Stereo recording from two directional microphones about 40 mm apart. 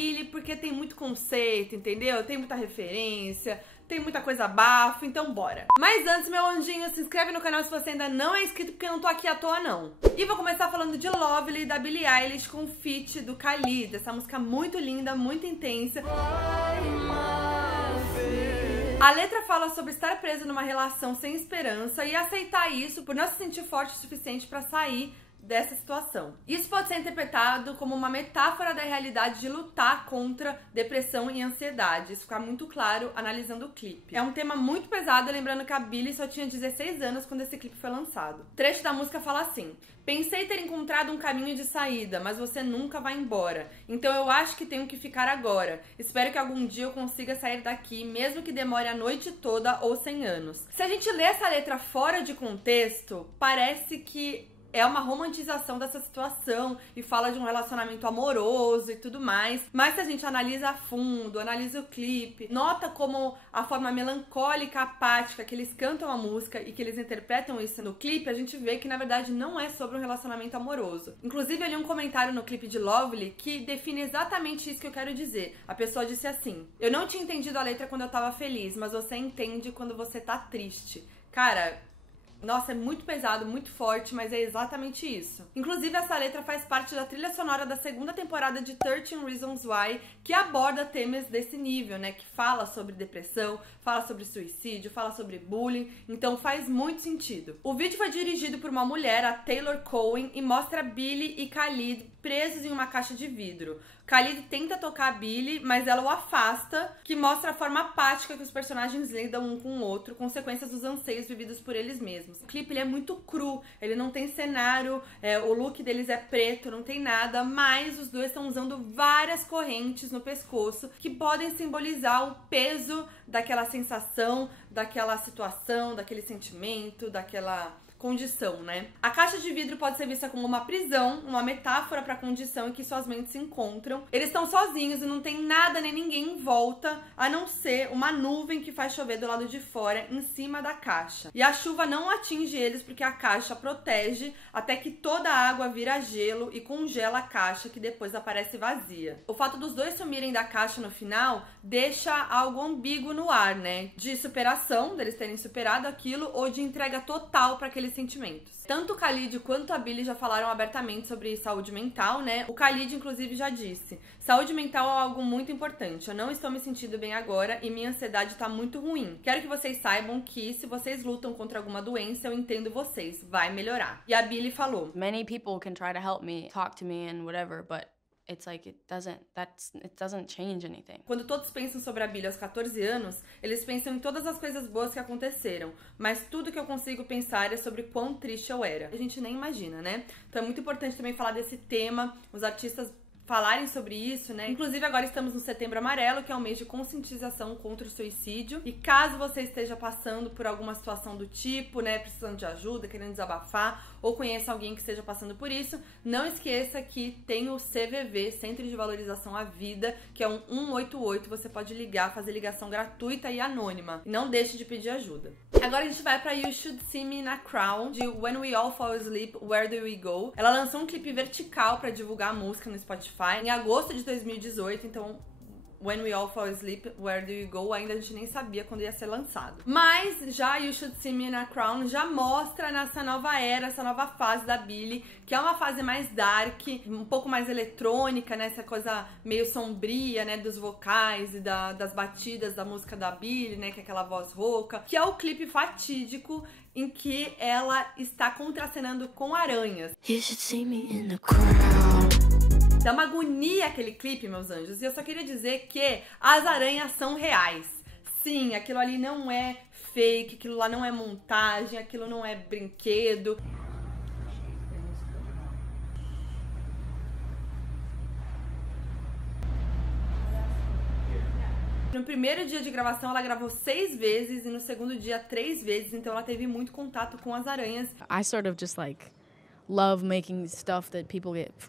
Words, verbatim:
porque tem muito conceito, entendeu? Tem muita referência, tem muita coisa bafo, então bora. Mas antes, meu anjinho, se inscreve no canal se você ainda não é inscrito, porque eu não tô aqui à toa, não. E vou começar falando de Lovely, da Billie Eilish, com o feat do Khalid. Essa música muito linda, muito intensa. A letra fala sobre estar preso numa relação sem esperança e aceitar isso por não se sentir forte o suficiente pra sair dessa situação. Isso pode ser interpretado como uma metáfora da realidade de lutar contra depressão e ansiedade. Isso fica muito claro analisando o clipe. É um tema muito pesado, lembrando que a Billie só tinha dezesseis anos quando esse clipe foi lançado. O trecho da música fala assim: pensei ter encontrado um caminho de saída, mas você nunca vai embora. Então eu acho que tenho que ficar agora. Espero que algum dia eu consiga sair daqui, mesmo que demore a noite toda ou cem anos. Se a gente lê essa letra fora de contexto, parece que é uma romantização dessa situação e fala de um relacionamento amoroso e tudo mais. Mas se a gente analisa a fundo, analisa o clipe, nota como a forma melancólica, apática que eles cantam a música e que eles interpretam isso no clipe, a gente vê que na verdade não é sobre um relacionamento amoroso. Inclusive eu li um comentário no clipe de Lovely que define exatamente isso que eu quero dizer. A pessoa disse assim: eu não tinha entendido a letra quando eu tava feliz, mas você entende quando você tá triste. Cara, nossa, é muito pesado, muito forte, mas é exatamente isso. Inclusive, essa letra faz parte da trilha sonora da segunda temporada de thirteen Reasons Why, que aborda temas desse nível, né? Que fala sobre depressão, fala sobre suicídio, fala sobre bullying, então faz muito sentido. O vídeo foi dirigido por uma mulher, a Taylor Cohen, e mostra Billie e Khalid presos em uma caixa de vidro. Khalid tenta tocar a Billie, mas ela o afasta, que mostra a forma apática que os personagens lidam um com o outro, consequências dos anseios vividos por eles mesmos. O clipe ele é muito cru, ele não tem cenário, é, o look deles é preto, não tem nada, mas os dois estão usando várias correntes no pescoço que podem simbolizar o peso daquela sensação, daquela situação, daquele sentimento, daquela condição, né? A caixa de vidro pode ser vista como uma prisão, uma metáfora para a condição em que suas mentes se encontram. Eles estão sozinhos e não tem nada nem ninguém em volta, a não ser uma nuvem que faz chover do lado de fora, em cima da caixa. E a chuva não atinge eles porque a caixa protege até que toda a água vira gelo e congela a caixa, que depois aparece vazia. O fato dos dois sumirem da caixa no final deixa algo ambíguo no ar, né? De superação, deles terem superado aquilo, ou de entrega total para aqueles sentimentos. Tanto o Khalid quanto a Billie já falaram abertamente sobre saúde mental, né? O Khalid, inclusive, já disse: saúde mental é algo muito importante. Eu não estou me sentindo bem agora e minha ansiedade tá muito ruim. Quero que vocês saibam que se vocês lutam contra alguma doença, eu entendo vocês. Vai melhorar. E a Billie falou: many people can try to help me, talk to me and whatever, but it's like it doesn't that's it doesn't change anything. Quando todos pensam sobre a Billie aos quatorze anos, eles pensam em todas as coisas boas que aconteceram, mas tudo que eu consigo pensar é sobre quão triste eu era. A gente nem imagina, né? Então é muito importante também falar desse tema, os artistas falarem sobre isso, né? Inclusive agora estamos no Setembro Amarelo, que é um mês de conscientização contra o suicídio, e caso você esteja passando por alguma situação do tipo, né, precisando de ajuda, querendo desabafar, ou conheça alguém que esteja passando por isso, não esqueça que tem o C V V, Centro de Valorização à Vida, que é um um oito oito, você pode ligar, fazer ligação gratuita e anônima, e não deixe de pedir ajuda. Agora a gente vai pra You Should See Me na Crown, de When We All Fall Asleep, Where Do We Go? Ela lançou um clipe vertical pra divulgar a música no Spotify em agosto de dois mil e dezoito, então When We All Fall Asleep, Where Do We Go? Ainda a gente nem sabia quando ia ser lançado. Mas já You Should See Me na Crown já mostra nessa nova era, essa nova fase da Billie, que é uma fase mais dark, um pouco mais eletrônica, né? Essa coisa meio sombria, né? Dos vocais e da, das batidas da música da Billie, né? Que é aquela voz rouca. Que é o clipe fatídico em que ela está contracenando com aranhas. You should see me in the crowd. Dá uma agonia aquele clipe, meus anjos. E eu só queria dizer que as aranhas são reais. Sim, aquilo ali não é fake, aquilo lá não é montagem, aquilo não é brinquedo. No primeiro dia de gravação ela gravou seis vezes e no segundo dia três vezes, então ela teve muito contato com as aranhas. I sort of just like love making stuff that people get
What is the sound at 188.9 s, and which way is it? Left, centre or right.
A woman's voice, left.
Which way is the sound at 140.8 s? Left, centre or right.
Left.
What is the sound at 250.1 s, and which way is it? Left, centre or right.
Music, centre.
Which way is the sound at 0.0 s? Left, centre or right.
Left.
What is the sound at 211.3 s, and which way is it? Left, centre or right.
A woman's voice, left.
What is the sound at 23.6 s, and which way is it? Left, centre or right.
A woman's voice, left.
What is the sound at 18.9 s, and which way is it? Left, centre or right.
A woman's voice, left.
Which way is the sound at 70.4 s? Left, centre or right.
Left.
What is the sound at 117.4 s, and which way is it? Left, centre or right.
A woman's voice, left.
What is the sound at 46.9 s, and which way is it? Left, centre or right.
A woman's voice, left.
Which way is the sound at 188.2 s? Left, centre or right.
Left.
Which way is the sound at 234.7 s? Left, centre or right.
Left.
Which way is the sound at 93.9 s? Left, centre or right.
Left.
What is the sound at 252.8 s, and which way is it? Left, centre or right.
A woman's voice, left.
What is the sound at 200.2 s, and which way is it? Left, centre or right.
A woman's voice, left.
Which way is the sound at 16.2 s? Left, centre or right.
Centre.